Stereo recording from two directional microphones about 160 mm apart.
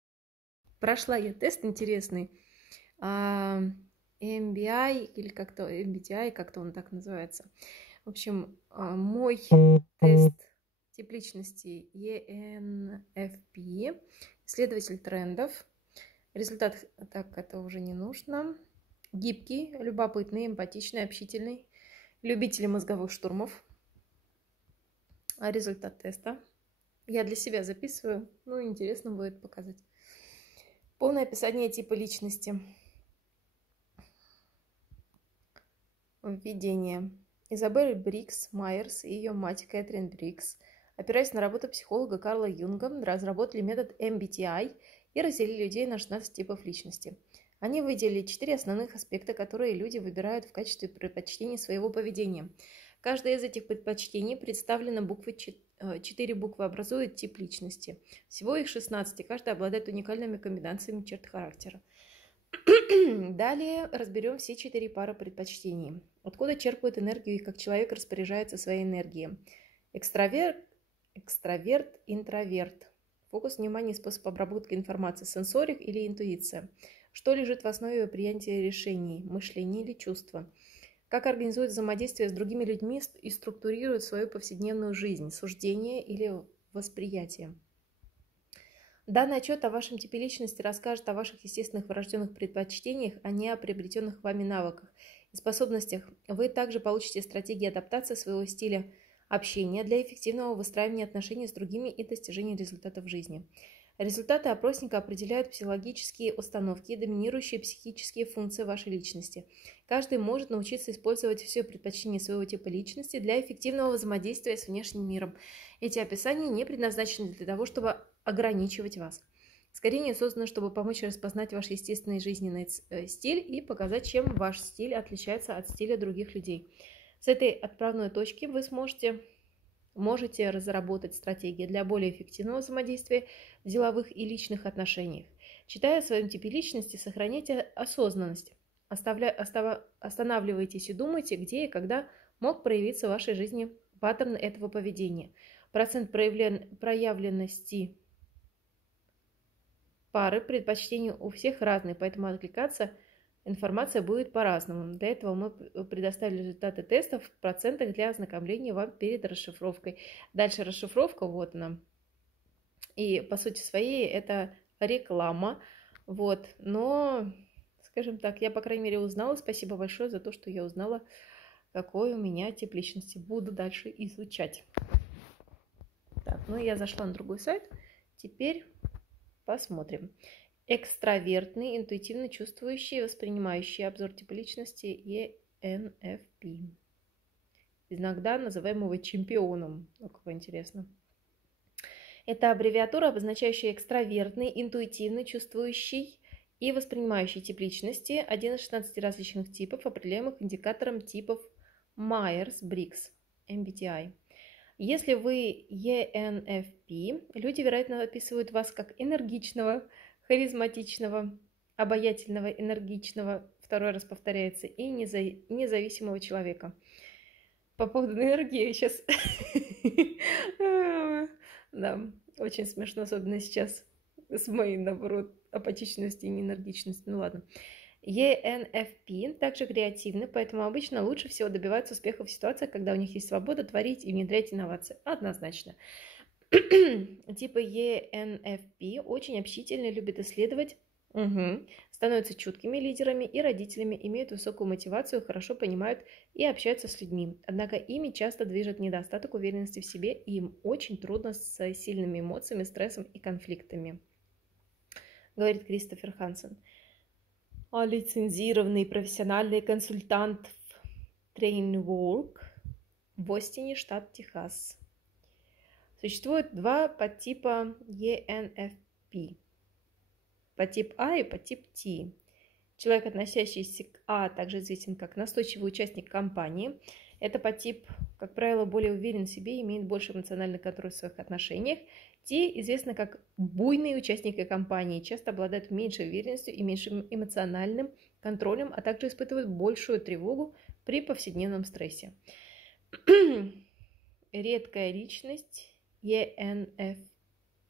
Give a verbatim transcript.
Прошла я тест интересный. эм би ай, или как-то эм би ти ай, как-то он так называется. В общем, мой тест тип личности и эн эф пи, исследователь трендов. Результат, так, это уже не нужно. Гибкий, любопытный, эмпатичный, общительный, любитель мозговых штурмов. А результат теста я для себя записываю, ну, интересно будет показать. Полное описание типа личности. Введение. Изабель Брикс Майерс и ее мать Кэтрин Брикс, опираясь на работу психолога Карла Юнга, разработали метод эм би ти ай и разделили людей на шестнадцать типов личности. Они выделили четыре основных аспекта, которые люди выбирают в качестве предпочтений своего поведения. Каждое из этих предпочтений представлено буквой, четыре буквы образует тип личности. Всего их шестнадцать, и каждый обладает уникальными комбинациями черт характера. Далее разберем все четыре пары предпочтений. Откуда черпают энергию и как человек распоряжается своей энергией. Экстраверт, экстраверт, интроверт. Фокус внимания и способ обработки информации. Сенсорик или интуиция. Что лежит в основе принятия решений. Мышление или чувство. Как организует взаимодействие с другими людьми и структурирует свою повседневную жизнь. Суждение или восприятие. Данный отчет о вашем типе личности расскажет о ваших естественных врожденных предпочтениях, а не о приобретенных вами навыках и способностях. Вы также получите стратегии адаптации своего стиля общения для эффективного выстраивания отношений с другими и достижения результатов в жизни. Результаты опросника определяют психологические установки и доминирующие психические функции вашей личности. Каждый может научиться использовать все предпочтения своего типа личности для эффективного взаимодействия с внешним миром. Эти описания не предназначены для того, чтобы ограничивать вас. Скорее, они созданы, чтобы помочь распознать ваш естественный жизненный стиль и показать, чем ваш стиль отличается от стиля других людей. С этой отправной точки вы сможете можете разработать стратегии для более эффективного взаимодействия в деловых и личных отношениях. Читая о своем типе личности, сохраняйте осознанность. Оставля... Остав... Останавливайтесь и думайте, где и когда мог проявиться в вашей жизни паттерн этого поведения. Процент проявлен... проявленности пары предпочтений у всех разный, поэтому откликаться информация будет по-разному. Для этого мы предоставили результаты тестов в процентах для ознакомления вам перед расшифровкой. Дальше расшифровка, вот она. И по сути своей это реклама. Вот. Но, скажем так, я, по крайней мере, узнала. Спасибо большое за то, что я узнала, какой у меня тип личности. Буду дальше изучать. Так, ну я зашла на другой сайт. Теперь посмотрим. Экстравертный, интуитивно чувствующий, воспринимающий. Обзор типа личности и эн эф пи. Иногда называемого чемпионом. Ну, как интересно. Это аббревиатура, обозначающая экстравертный, интуитивно чувствующий и воспринимающий тип личности. Один из шестнадцати различных типов, определяемых индикатором типов Майерс-Брикс, эм би ти ай. Если вы и эн эф пи, люди, вероятно, описывают вас как энергичного, харизматичного, обаятельного, энергичного, второй раз повторяется, и независимого человека. По поводу энергии сейчас... Да, очень смешно, особенно сейчас с моей, наоборот, апатичностью и неэнергичностью. Ну ладно. и эн эф пи также креативны, поэтому обычно лучше всего добиваются успеха в ситуациях, когда у них есть свобода творить и внедрять инновации. Однозначно. Типы и эн эф пи очень общительны, любят исследовать, угу, становятся чуткими лидерами и родителями, имеют высокую мотивацию, хорошо понимают и общаются с людьми. Однако ими часто движет недостаток уверенности в себе, и им очень трудно с сильными эмоциями, стрессом и конфликтами, говорит Кристофер Хансен. Лицензированный профессиональный консультант в Trainwork в Остине, штат Техас. Существует два подтипа и эн эф пи. Подтип А и подтип Т. Человек, относящийся к А, также известен как настойчивый участник компании. Это подтип, как правило, более уверен в себе и имеет больше эмоциональный контроль в своих отношениях. Т известно как буйные участники компании, часто обладают меньшей уверенностью и меньшим эмоциональным контролем, а также испытывают большую тревогу при повседневном стрессе. Редкая личность и эн эф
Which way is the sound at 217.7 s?
15° right (ahead or behind).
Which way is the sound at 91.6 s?
15° right (ahead or behind).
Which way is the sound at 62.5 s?
5° right (ahead or behind).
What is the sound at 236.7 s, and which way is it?
Speech, 10° right (ahead or behind).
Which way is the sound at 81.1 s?
15° right (ahead or behind).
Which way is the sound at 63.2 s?
15° right (ahead or behind).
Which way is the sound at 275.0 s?
15° right (ahead or behind).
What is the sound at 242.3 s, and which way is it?
Speech, 10° right (ahead or behind).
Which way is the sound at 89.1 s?
15° right (ahead or behind).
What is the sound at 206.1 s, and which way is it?
Speech, 15° right (ahead or behind).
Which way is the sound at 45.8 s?
10° right (ahead or behind).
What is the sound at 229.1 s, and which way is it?
Speech, 15° right (ahead or behind).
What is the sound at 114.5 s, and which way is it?
Speech, 5° right (ahead or behind).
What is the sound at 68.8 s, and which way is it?
A woman's voice, 20° right (ahead or behind).